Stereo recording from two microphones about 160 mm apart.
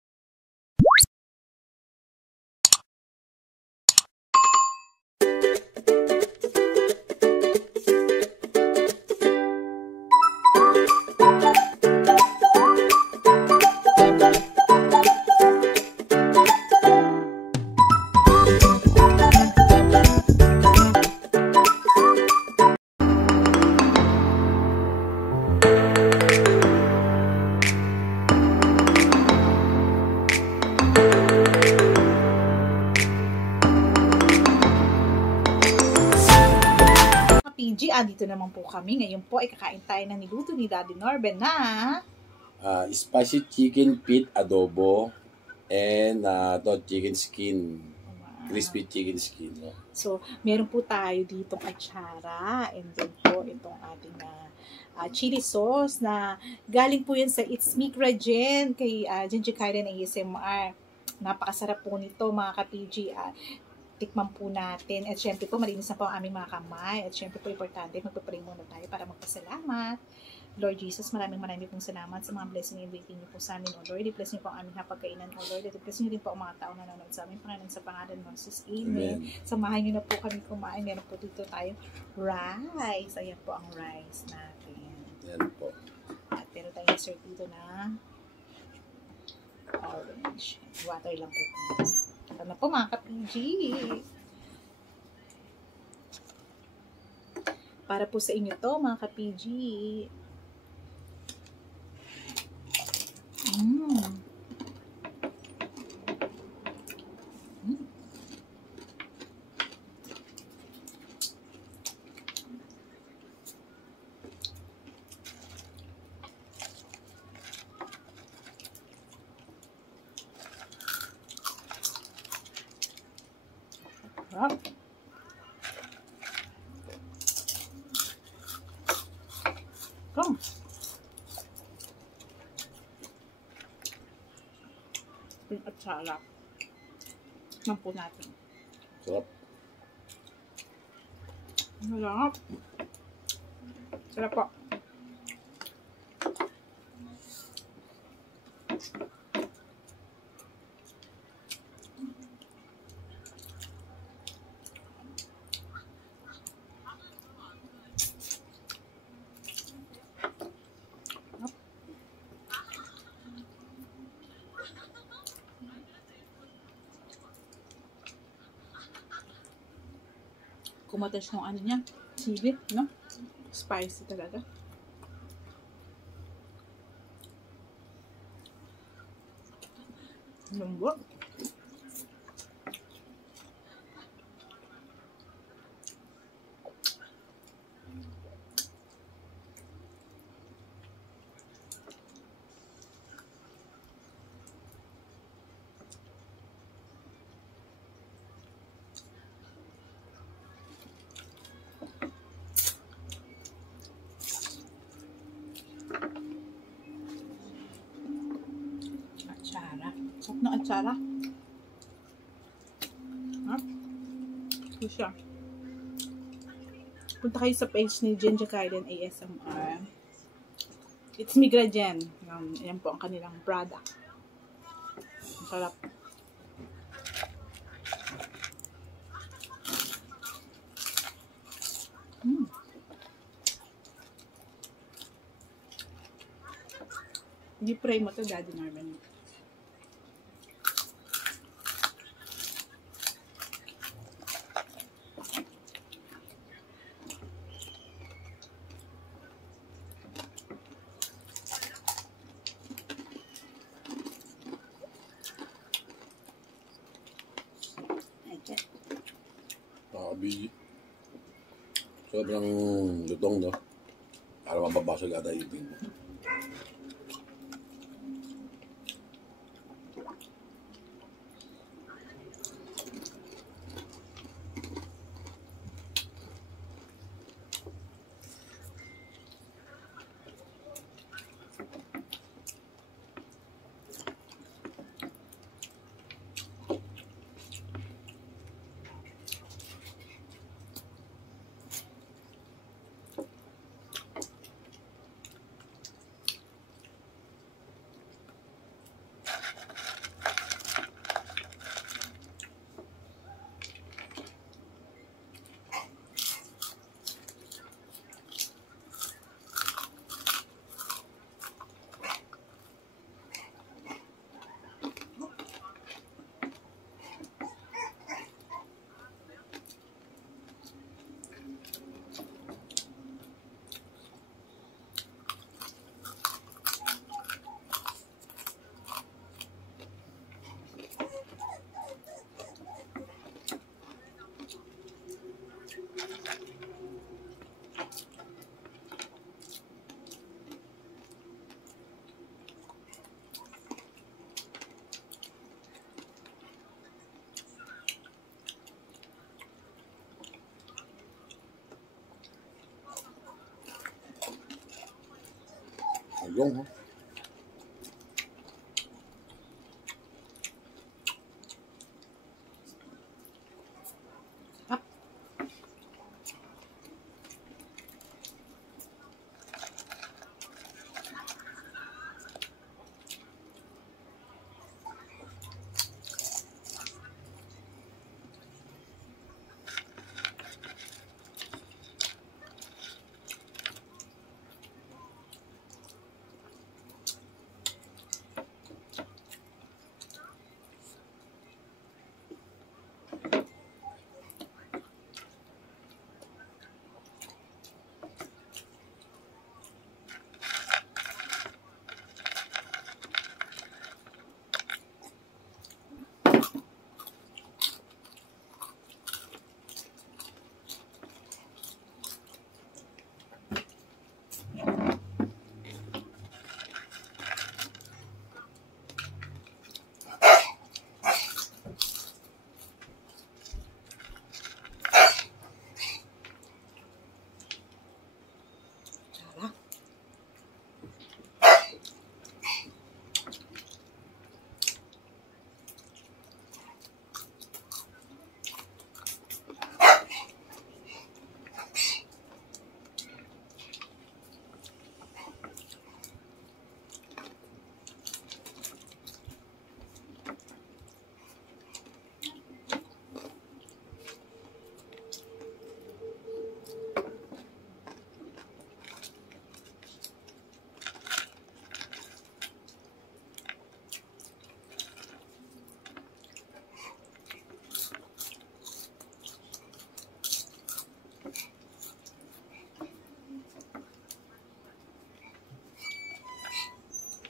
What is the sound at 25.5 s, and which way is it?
Music, centre (ahead or behind).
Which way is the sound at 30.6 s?
Centre (ahead or behind).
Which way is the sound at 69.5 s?
10° left (ahead or behind).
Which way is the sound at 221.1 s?
10° left (ahead or behind).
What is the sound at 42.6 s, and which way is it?
Speech, 25° right (ahead or behind).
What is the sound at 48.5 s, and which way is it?
Speech, 25° right (ahead or behind).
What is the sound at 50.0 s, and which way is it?
A woman's voice, 5° left (ahead or behind).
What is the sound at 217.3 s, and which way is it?
Speech, 15° left (ahead or behind).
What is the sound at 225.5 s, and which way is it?
Speech, 10° left (ahead or behind).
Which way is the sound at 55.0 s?
Centre (ahead or behind).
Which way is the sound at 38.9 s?
5° left (ahead or behind).